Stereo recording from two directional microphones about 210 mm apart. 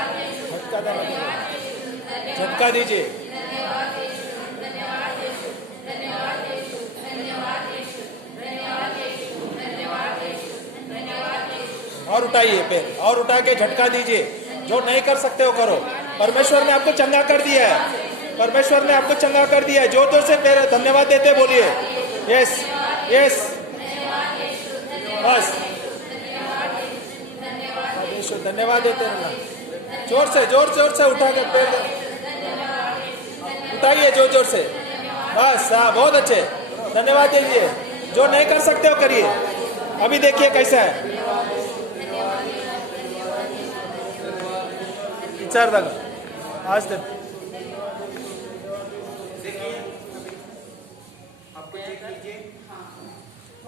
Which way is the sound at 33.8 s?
25° left (ahead or behind).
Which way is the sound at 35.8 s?
25° left (ahead or behind).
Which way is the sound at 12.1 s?
30° left (ahead or behind).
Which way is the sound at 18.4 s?
35° left (ahead or behind).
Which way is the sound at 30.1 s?
25° left (ahead or behind).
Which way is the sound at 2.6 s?
30° left (ahead or behind).